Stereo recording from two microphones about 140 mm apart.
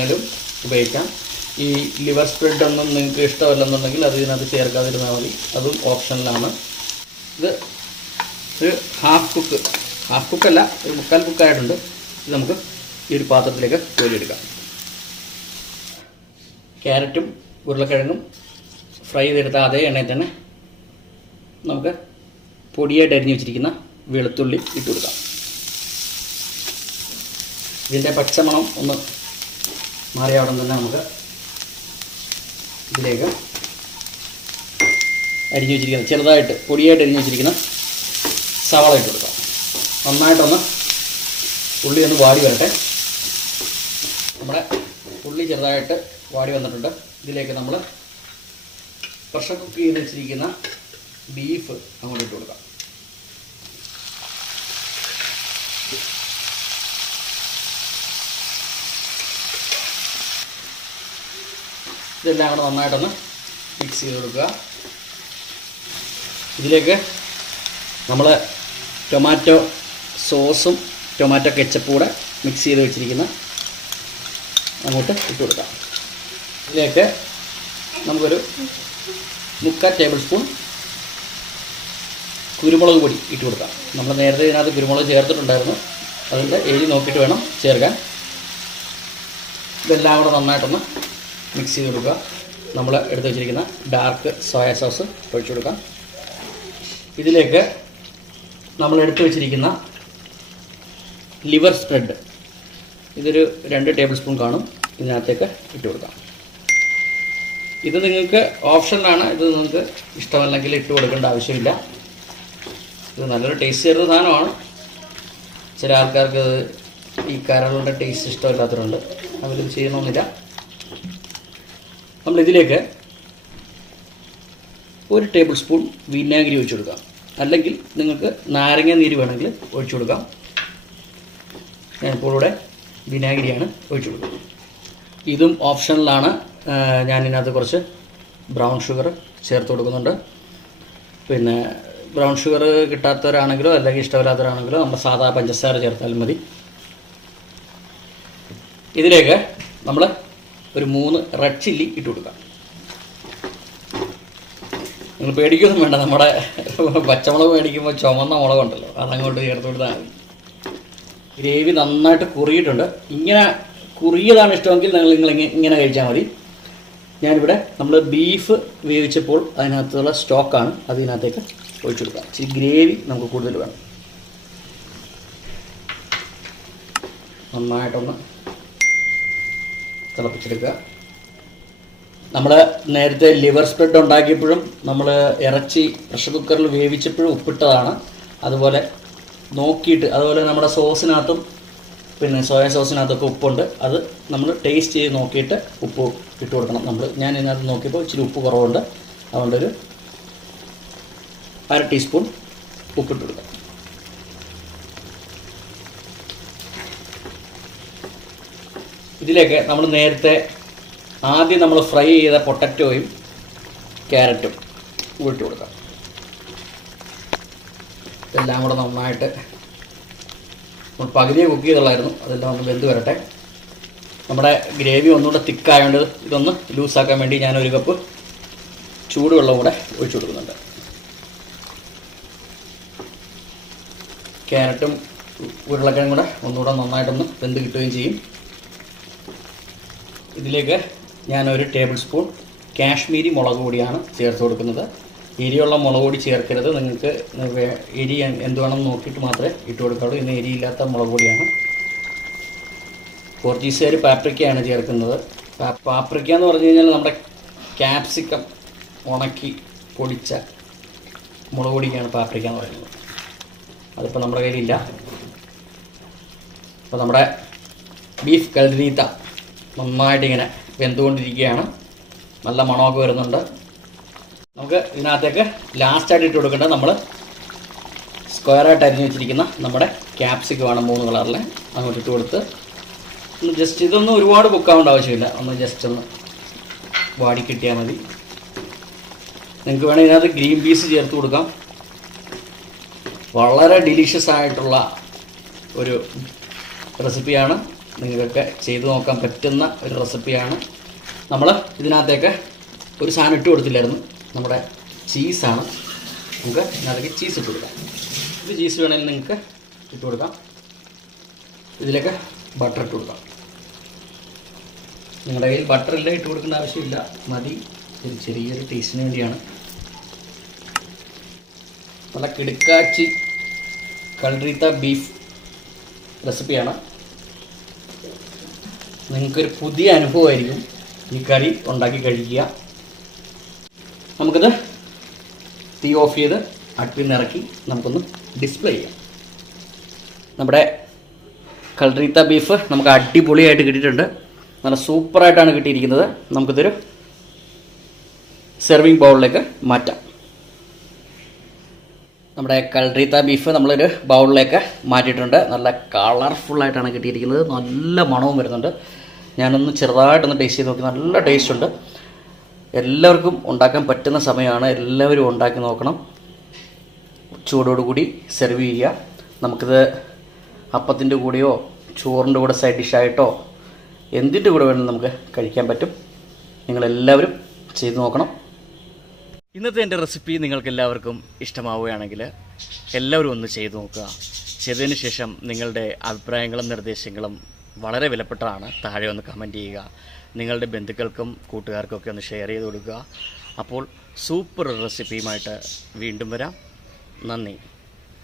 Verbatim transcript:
ഉപയോഗിക്കാം. ഈ liver spread ഒന്നും നിങ്ങൾക്ക് ഇഷ്ടമല്ലെന്നുണ്ടെങ്കിൽ അത് ഇതിനകത്ത് ചേർക്കാതിരുന്നാൽ മതി, അതും ഓപ്ഷനിലാണ്. ഇത് ഒരു ഹാഫ് കുക്ക് ഹാഫ് കുക്കല്ല ഒരു മുക്കാൽ കുക്കായിട്ടുണ്ട്. ഇത് നമുക്ക് ഈ ഒരു പാത്രത്തിലേക്ക് കോരിയെടുക്കാം. ക്യാരറ്റും ഉരുളക്കിഴങ്ങും ഫ്രൈ ചെയ്തെടുത്ത അതേ എണ്ണയിൽ തന്നെ നമുക്ക് പൊടിയായിട്ട് അരിഞ്ഞു വെച്ചിരിക്കുന്ന വെളുത്തുള്ളി ഇട്ട് കൊടുക്കാം. ഇതിൻ്റെ പച്ചമണം ഒന്ന് മാറിയ അവിടെ തന്നെ നമുക്ക് ഇതിലേക്ക് അരിഞ്ഞു വെച്ചിരിക്കുന്ന ചെറുതായിട്ട് പൊടിയായിട്ട് അരിഞ്ഞു വെച്ചിരിക്കുന്ന സവാള ഇട്ട് കൊടുക്കാം. നന്നായിട്ടൊന്ന് ഉള്ളി ഒന്ന് വാടി വരട്ടെ. നമ്മുടെ ഉള്ളി ചെറുതായിട്ട് വാടി വന്നിട്ടുണ്ട്. ഇതിലേക്ക് നമ്മൾ പ്രഷർ കുക്ക് ചെയ്ത് വെച്ചിരിക്കുന്ന ബീഫ് അങ്ങോട്ട് ഇട്ട് കൊടുക്കാം. ഇതെല്ലാം കൂടെ നന്നായിട്ടൊന്ന് മിക്സ് ചെയ്ത് കൊടുക്കുക. ഇതിലേക്ക് നമ്മൾ ടൊമാറ്റോ സോസും ടൊമാറ്റോ കെച്ചപ്പും കൂടെ മിക്സ് ചെയ്ത് വെച്ചിരിക്കുന്ന അങ്ങോട്ട് ഇട്ട് കൊടുക്കാം. ഇതിലേക്ക് നമുക്കൊരു മുക്കാൽ ടേബിൾ സ്പൂൺ കുരുമുളക് പൊടി ഇട്ട് കൊടുക്കാം. നമ്മൾ നേരത്തെ ഇതിനകത്ത് കുരുമുളക് ചേർത്തിട്ടുണ്ടായിരുന്നു, അതിൻ്റെ എരി നോക്കിയിട്ട് വേണം ചേർക്കാൻ. ഇതെല്ലാം കൂടെ നന്നായിട്ടൊന്ന് മിക്സ് ചെയ്ത് കൊടുക്കുക. നമ്മൾ എടുത്ത് വെച്ചിരിക്കുന്ന ഡാർക്ക് സോയ സോസ് ഒഴിച്ചു കൊടുക്കാം. ഇതിലേക്ക് നമ്മൾ എടുത്ത് വെച്ചിരിക്കുന്ന ലിവർ സ്പ്രെഡ് ഇതൊരു രണ്ട് ടേബിൾ സ്പൂൺ കാണും, ഇതിനകത്തേക്ക് ഇട്ട് കൊടുക്കാം. ഇത് നിങ്ങൾക്ക് ഓപ്ഷനിലാണ്, ഇത് നിങ്ങൾക്ക് ഇഷ്ടമല്ലെങ്കിൽ ഇട്ട് കൊടുക്കേണ്ട ആവശ്യമില്ല. ഇത് നല്ലൊരു ടേസ്റ്റ് ചേർന്ന സാധനമാണ്. ചില ആൾക്കാർക്ക് ഈ കരളുടെ ടേസ്റ്റ് ഇഷ്ടമില്ലാത്തവരുണ്ട്, അവരിത് ചെയ്യണമെന്നില്ല. നമ്മളിതിലേക്ക് ഒരു ടേബിൾ സ്പൂൺ വിനാഗിരി ഒഴിച്ചു കൊടുക്കാം, അല്ലെങ്കിൽ നിങ്ങൾക്ക് നാരങ്ങ നീര് വേണമെങ്കിൽ ഒഴിച്ചു കൊടുക്കാം. ഞാനിപ്പോൾ ഇവിടെ വിനാഗിരിയാണ് ഒഴിച്ചു കൊടുക്കുന്നത്. ഇതും ഓപ്ഷനിലാണ്. ഞാനിതിനകത്ത് കുറച്ച് ബ്രൗൺ ഷുഗർ ചേർത്ത് കൊടുക്കുന്നുണ്ട്. പിന്നെ ബ്രൗൺ ഷുഗർ കിട്ടാത്തവരാണെങ്കിലോ അല്ലെങ്കിൽ ഇഷ്ടമില്ലാത്തവരാണെങ്കിലോ നമ്മൾ സാധാ പഞ്ചസാര ചേർത്താലും മതി. ഇതിലേക്ക് നമ്മൾ ഒരു മൂന്ന് റെഡ് ചില്ലി ഇട്ട് കൊടുക്കാം. നിങ്ങൾ പേടിക്കൊന്നും വേണ്ട, നമ്മുടെ പച്ചമുളക് മേടിക്കുമ്പോൾ ചുമന്ന മുളകുണ്ടല്ലോ, അതങ്ങോട്ട് ചേർത്ത് കൊടുത്താൽ മതി. ഗ്രേവി നന്നായിട്ട് കുറിയിട്ടുണ്ട്. ഇങ്ങനെ കുറിയതാണ് ഇഷ്ടമെങ്കിൽ നിങ്ങൾ നിങ്ങൾ ഇങ്ങനെ കഴിച്ചാൽ മതി. ഞാനിവിടെ നമ്മൾ ബീഫ് വേവിച്ചപ്പോൾ അതിനകത്തുള്ള സ്റ്റോക്കാണ്, അതിനകത്തേക്ക് ഒഴിച്ചു കൊടുക്കാം. ഇച്ചിരി ഗ്രേവി നമുക്ക് കൂടുതൽ വേണം. നന്നായിട്ടൊന്ന് തിളപ്പിച്ചെടുക്കുക. നമ്മൾ നേരത്തെ ലിവർ സ്പ്രെഡ് ഉണ്ടാക്കിയപ്പോഴും നമ്മൾ ഇറച്ചി പ്രഷർ കുക്കറിൽ വേവിച്ചപ്പോഴും ഉപ്പിട്ടതാണ്. അതുപോലെ നോക്കിയിട്ട്, അതുപോലെ നമ്മുടെ സോസിനകത്തും പിന്നെ സോയ സോസിനകത്തൊക്കെ ഉപ്പുണ്ട്, അത് നമ്മൾ ടേസ്റ്റ് ചെയ്ത് നോക്കിയിട്ട് ഉപ്പ് ഇട്ട് കൊടുക്കണം. നമ്മൾ ഞാൻ ഇതിനകത്ത് നോക്കിയപ്പോൾ ഇച്ചിരി ഉപ്പ് കുറവുണ്ട്, അതുകൊണ്ടൊരു അര ടീസ്പൂൺ ഉപ്പിട്ട് കൊടുക്കാം. ഇതിലേക്ക് നമ്മൾ നേരത്തെ ആദ്യം നമ്മൾ ഫ്രൈ ചെയ്ത പൊട്ടറ്റോയും ക്യാരറ്റും ഇട്ട് കൊടുക്കാം. ഇതെല്ലാം കൂടെ നന്നായിട്ട് നമ്മൾ പകുതിയെ കുക്ക് ചെയ്തുള്ളായിരുന്നു, അതെല്ലാം ഒന്ന് വെന്ത് വരട്ടെ. നമ്മുടെ ഗ്രേവി ഒന്നുകൂടെ തിക്കായതുകൊണ്ട് ഇതൊന്ന് ലൂസാക്കാൻ വേണ്ടി ഞാനൊരു കപ്പ് ചൂടുവെള്ളം കൂടെ ഒഴിച്ചു കൊടുക്കുന്നുണ്ട്. ക്യാരറ്റും ഉരുളക്കിഴങ്ങും കൂടെ ഒന്നുകൂടെ നന്നായിട്ടൊന്ന് വെന്ത് കിട്ടുകയും ചെയ്യും. ഇതിലേക്ക് ഞാനൊരു ടേബിൾ സ്പൂൺ കാശ്മീരി മുളക് പൊടിയാണ് ചേർത്ത് കൊടുക്കുന്നത്. എരിയുള്ള മുളക് പൊടി ചേർക്കരുത്, നിങ്ങൾക്ക് എരി എന്ത് വേണം നോക്കിയിട്ട് മാത്രമേ ഇട്ട് കൊടുക്കാവുള്ളൂ. ഇന്ന് എരിയില്ലാത്ത മുളക് പൊടിയാണ്. പോർച്ചുഗീസുകാർ പാപ്രിക്കയാണ് ചേർക്കുന്നത്. പാപ്രിക്ക എന്ന് പറഞ്ഞു കഴിഞ്ഞാൽ നമ്മുടെ ക്യാപ്സിക്കം ഉണക്കി പൊടിച്ച മുളക് പൊടിക്കാണ് പാപ്രിക്ക എന്ന് പറയുന്നത്. അതിപ്പോൾ നമ്മുടെ കയ്യിലില്ല. അപ്പോൾ നമ്മുടെ ബീഫ് കൽദീത്ത നന്നായിട്ടിങ്ങനെ വെന്തുകൊണ്ടിരിക്കുകയാണ്. നല്ല മണമൊക്കെ വരുന്നുണ്ട്. നമുക്ക് ഇതിനകത്തേക്ക് ലാസ്റ്റായിട്ട് ഇട്ട് കൊടുക്കേണ്ടത് നമ്മൾ സ്ക്വയറായിട്ട് അരിഞ്ഞ് വെച്ചിരിക്കുന്ന നമ്മുടെ ക്യാപ്സിക്കമാണ് മൂന്ന് കളറിൽ. അങ്ങോട്ട് ഇട്ട് കൊടുത്ത് ഒന്ന് ജസ്റ്റ് ഇതൊന്നും ഒരുപാട് കുക്കാവേണ്ട ആവശ്യമില്ല, ഒന്ന് ജസ്റ്റ് ഒന്ന് വാടി കിട്ടിയാൽ മതി. നിങ്ങൾക്ക് വേണമെങ്കിൽ ഇതിനകത്ത് ഗ്രീൻ പീസ് ചേർത്ത് കൊടുക്കാം. വളരെ ഡിലീഷ്യസ് ആയിട്ടുള്ള ഒരു റെസിപ്പിയാണ്. നിങ്ങൾക്കൊക്കെ ചെയ്തു നോക്കാൻ പറ്റുന്ന ഒരു റെസിപ്പിയാണ്. നമ്മൾ ഇതിനകത്തേക്ക് ഒരു സാധനം ഇട്ട് കൊടുത്തില്ലായിരുന്നു, നമ്മുടെ ചീസാണ്. നമുക്ക് ഇതിനകത്തേക്ക് ചീസ് ഇട്ട് കൊടുക്കാം. ഇത് ചീസ് വേണമെങ്കിൽ നിങ്ങൾക്ക് ഇട്ട് കൊടുക്കാം. ഇതിലേക്ക് ബട്ടർ ഇട്ട് കൊടുക്കാം. നിങ്ങളുടെ കയ്യിൽ ബട്ടർ ഇല്ല, ഇട്ട് കൊടുക്കേണ്ട ആവശ്യമില്ല, മതി. ഒരു ചെറിയൊരു ടേസ്റ്റിന് വേണ്ടിയാണ്. നല്ല കിടുക്കാച്ചി കൽദീത്ത ബീഫ് റെസിപ്പിയാണ്. നിങ്ങൾക്കൊരു പുതിയ അനുഭവമായിരിക്കും ഈ കറി ഉണ്ടാക്കി കഴിക്കുക. നമുക്കിത് തീ ഓഫ് ചെയ്ത് അടുപ്പിൽ നിന്ന് ഇറക്കി നമുക്കൊന്ന് ഡിസ്പ്ലേ ചെയ്യാം. നമ്മുടെ കൽദീത്ത ബീഫ് നമുക്ക് അടിപൊളിയായിട്ട് കിട്ടിയിട്ടുണ്ട്. നല്ല സൂപ്പറായിട്ടാണ് കിട്ടിയിരിക്കുന്നത്. നമുക്കിതൊരു സെർവിങ് ബൗളിലേക്ക് മാറ്റാം. നമ്മുടെ കൽദീത്ത ബീഫ് നമ്മളൊരു ബൗളിലേക്ക് മാറ്റിയിട്ടുണ്ട്. നല്ല കളർഫുള്ളായിട്ടാണ് കിട്ടിയിരിക്കുന്നത്. നല്ല മണവും വരുന്നുണ്ട്. ഞാനൊന്ന് ചെറുതായിട്ടൊന്ന് ടേസ്റ്റ് ചെയ്ത് നോക്കി. നല്ല ടേസ്റ്റ് ഉണ്ട്. എല്ലാവർക്കും ഉണ്ടാക്കാൻ പറ്റുന്ന സമയമാണ്. എല്ലാവരും ഉണ്ടാക്കി നോക്കണം. ചൂടോടുകൂടി സെർവ് ചെയ്യുക. നമുക്കിത് അപ്പത്തിൻ്റെ കൂടെയോ ചോറിൻ്റെ കൂടെ സൈഡ് ഡിഷായിട്ടോ എന്തിൻ്റെ കൂടെ വേണമെങ്കിലും നമുക്ക് കഴിക്കാൻ പറ്റും. നിങ്ങളെല്ലാവരും ചെയ്ത് നോക്കണം. ഇന്നത്തെ എൻ്റെ റെസിപ്പി നിങ്ങൾക്ക് എല്ലാവർക്കും ഇഷ്ടമാവുകയാണെങ്കിൽ എല്ലാവരും ഒന്ന് ചെയ്തു നോക്കുക. ചെയ്തതിന് ശേഷം നിങ്ങളുടെ അഭിപ്രായങ്ങളും നിർദ്ദേശങ്ങളും വളരെ വിലപ്പെട്ടതാണ്. താഴെ ഒന്ന് കമൻറ്റ് ചെയ്യുക. നിങ്ങളുടെ ബന്ധുക്കൾക്കും കൂട്ടുകാർക്കൊക്കെ ഒന്ന് ഷെയർ ചെയ്ത് കൊടുക്കുക. അപ്പോൾ സൂപ്പർ റെസിപ്പിയുമായിട്ട് വീണ്ടും വരാം. നന്ദി.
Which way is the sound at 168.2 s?
40° left (ahead or behind).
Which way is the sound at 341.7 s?
5° right (ahead or behind).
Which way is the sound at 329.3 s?
35° left (ahead or behind).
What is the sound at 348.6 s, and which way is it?
Speech, 5° right (ahead or behind).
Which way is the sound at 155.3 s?
50° left (ahead or behind).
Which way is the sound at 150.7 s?
50° left (ahead or behind).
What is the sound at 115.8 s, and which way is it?
Speech, 70° left (ahead or behind).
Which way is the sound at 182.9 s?
40° left (ahead or behind).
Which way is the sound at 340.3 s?
Centre (ahead or behind).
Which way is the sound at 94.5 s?
45° left (ahead or behind).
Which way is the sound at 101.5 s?
40° left (ahead or behind).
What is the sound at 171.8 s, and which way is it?
Speech, 20° left (ahead or behind).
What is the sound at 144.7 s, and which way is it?
A man's voice, 50° left (ahead or behind).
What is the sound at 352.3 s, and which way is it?
Speech, centre (ahead or behind).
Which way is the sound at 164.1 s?
45° left (ahead or behind).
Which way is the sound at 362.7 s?
10° right (ahead or behind).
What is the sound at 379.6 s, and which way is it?
Speech, 5° left (ahead or behind).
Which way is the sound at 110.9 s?
90° left.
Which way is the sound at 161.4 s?
30° left (ahead or behind).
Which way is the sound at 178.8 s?
Centre (ahead or behind).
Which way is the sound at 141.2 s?
50° left (ahead or behind).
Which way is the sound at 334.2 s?
50° left (ahead or behind).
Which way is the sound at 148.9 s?
50° left (ahead or behind).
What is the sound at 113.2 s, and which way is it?
Speech, 70° left (ahead or behind).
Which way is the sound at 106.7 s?
Centre (ahead or behind).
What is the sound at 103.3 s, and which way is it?
Speech, 50° left (ahead or behind).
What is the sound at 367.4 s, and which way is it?
A man's voice, centre (ahead or behind).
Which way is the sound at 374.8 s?
10° right (ahead or behind).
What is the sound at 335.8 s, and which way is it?
Speech, 30° left (ahead or behind).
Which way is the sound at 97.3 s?
60° left (ahead or behind).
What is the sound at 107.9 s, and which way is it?
Speech, 50° left (ahead or behind).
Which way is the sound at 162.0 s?
45° left (ahead or behind).